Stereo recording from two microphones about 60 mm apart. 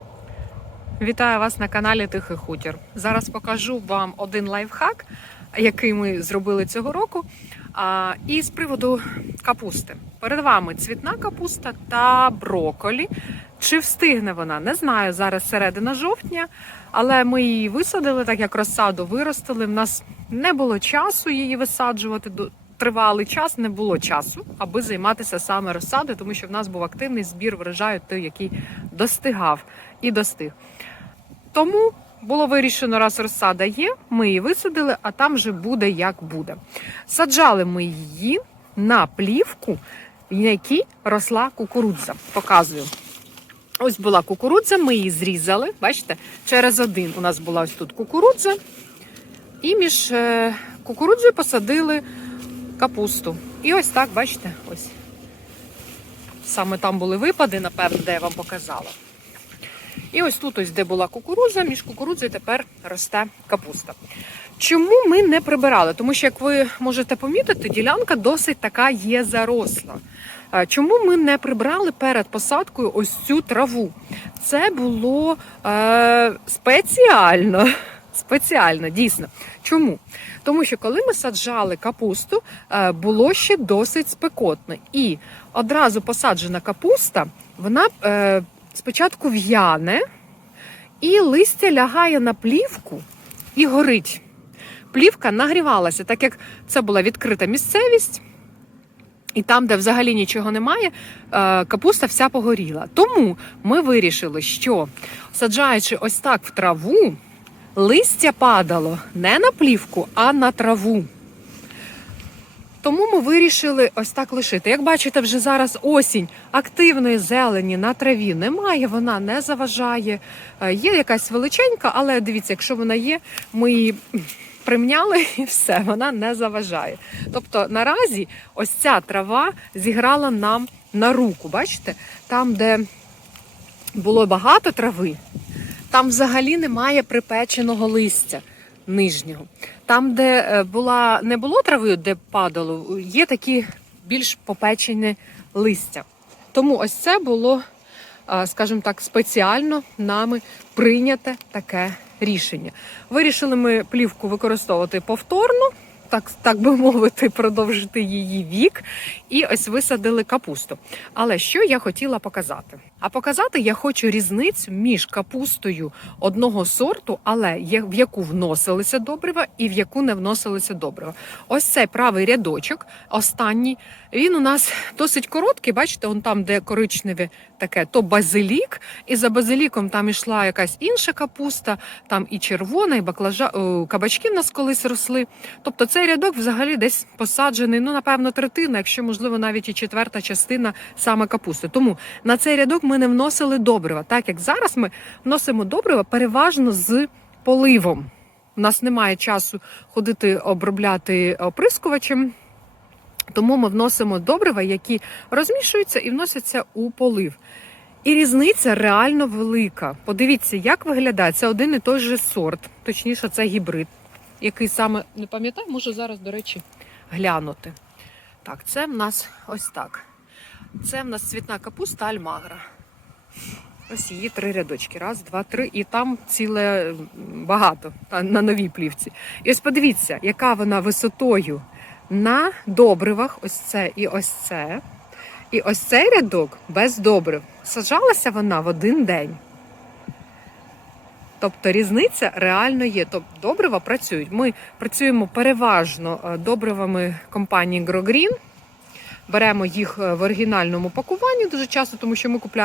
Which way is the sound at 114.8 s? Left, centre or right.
Centre.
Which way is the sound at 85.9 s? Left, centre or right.
Centre.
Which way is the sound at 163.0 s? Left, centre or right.
Centre.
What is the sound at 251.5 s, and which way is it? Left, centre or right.
Speech, left.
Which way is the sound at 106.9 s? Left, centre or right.
Left.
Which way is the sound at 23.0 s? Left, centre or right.
Left.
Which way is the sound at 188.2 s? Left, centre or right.
Left.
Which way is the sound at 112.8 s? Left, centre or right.
Left.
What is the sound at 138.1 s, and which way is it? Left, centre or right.
Speech, left.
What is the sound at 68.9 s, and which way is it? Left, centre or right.
Speech, left.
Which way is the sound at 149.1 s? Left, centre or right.
Left.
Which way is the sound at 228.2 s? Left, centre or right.
Left.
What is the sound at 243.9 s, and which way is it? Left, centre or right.
Speech, left.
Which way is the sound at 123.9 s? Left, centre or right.
Left.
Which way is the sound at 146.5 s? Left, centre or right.
Left.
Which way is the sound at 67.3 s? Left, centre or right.
Left.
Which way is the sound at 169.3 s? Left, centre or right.
Left.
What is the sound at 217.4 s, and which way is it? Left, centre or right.
Speech, centre.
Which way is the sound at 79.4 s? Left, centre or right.
Left.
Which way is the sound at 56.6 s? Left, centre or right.
Left.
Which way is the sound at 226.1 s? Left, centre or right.
Left.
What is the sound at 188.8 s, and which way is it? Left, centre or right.
Speech, left.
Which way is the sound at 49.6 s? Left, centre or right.
Left.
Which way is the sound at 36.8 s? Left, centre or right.
Left.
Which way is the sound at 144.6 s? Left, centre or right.
Left.